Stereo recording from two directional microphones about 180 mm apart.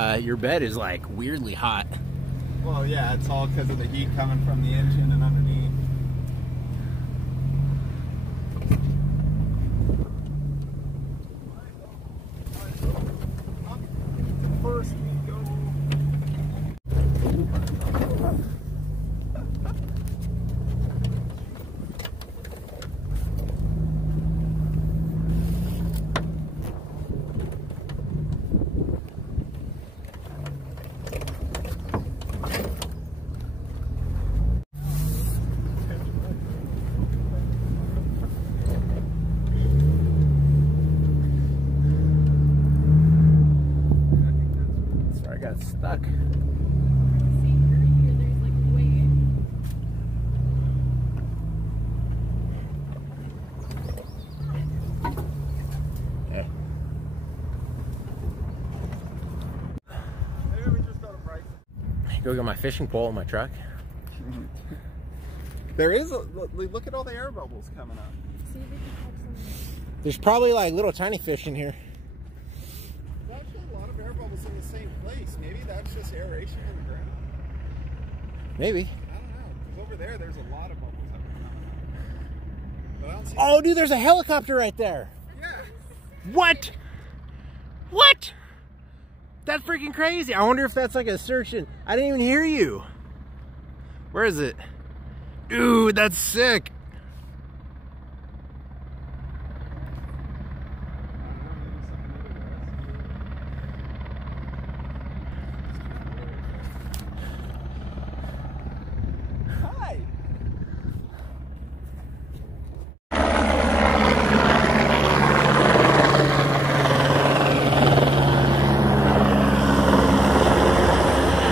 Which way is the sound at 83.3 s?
25° right (ahead or behind).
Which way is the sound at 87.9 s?
5° right (ahead or behind).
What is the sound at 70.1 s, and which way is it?
Speech, 35° right (ahead or behind).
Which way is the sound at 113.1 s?
5° left (ahead or behind).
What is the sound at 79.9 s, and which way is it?
Speech, 65° right (ahead or behind).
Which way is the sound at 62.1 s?
15° right (ahead or behind).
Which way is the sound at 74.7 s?
50° right (ahead or behind).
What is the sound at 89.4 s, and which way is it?
Speech, 10° right (ahead or behind).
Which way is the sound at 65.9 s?
35° left (ahead or behind).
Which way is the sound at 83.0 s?
45° right (ahead or behind).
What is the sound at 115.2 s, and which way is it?
Helicopter, 15° left (ahead or behind).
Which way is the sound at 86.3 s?
5° right (ahead or behind).